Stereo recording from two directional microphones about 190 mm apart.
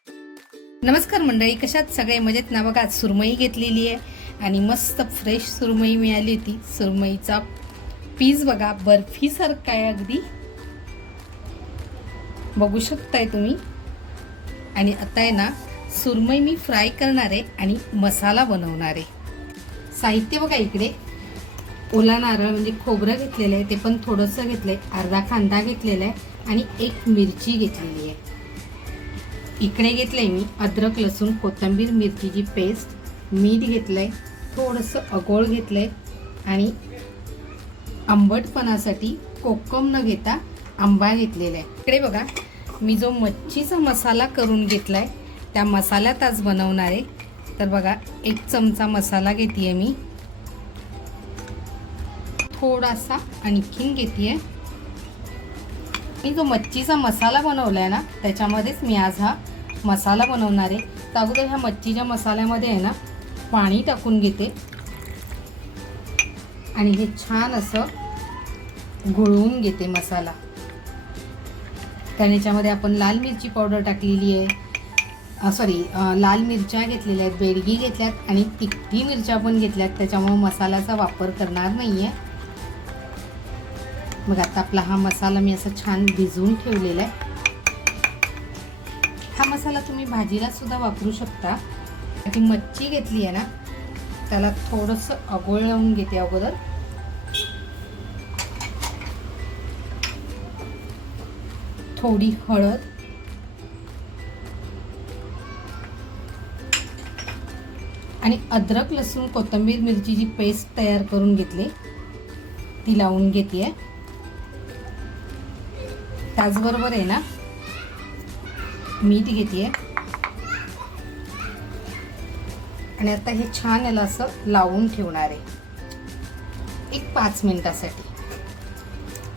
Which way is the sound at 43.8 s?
50° left (ahead or behind).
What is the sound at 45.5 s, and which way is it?
A woman's voice, 55° left (ahead or behind).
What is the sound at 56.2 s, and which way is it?
A woman's voice, 25° left (ahead or behind).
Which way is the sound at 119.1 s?
35° left (ahead or behind).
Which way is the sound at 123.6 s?
30° left (ahead or behind).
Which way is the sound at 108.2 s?
30° left (ahead or behind).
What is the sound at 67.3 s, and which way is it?
A woman's voice, 20° left (ahead or behind).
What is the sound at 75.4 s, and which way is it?
A woman's voice, 25° left (ahead or behind).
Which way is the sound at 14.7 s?
45° left (ahead or behind).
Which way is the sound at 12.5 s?
30° left (ahead or behind).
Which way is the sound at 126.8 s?
25° left (ahead or behind).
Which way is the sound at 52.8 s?
45° left (ahead or behind).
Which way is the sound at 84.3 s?
30° left (ahead or behind).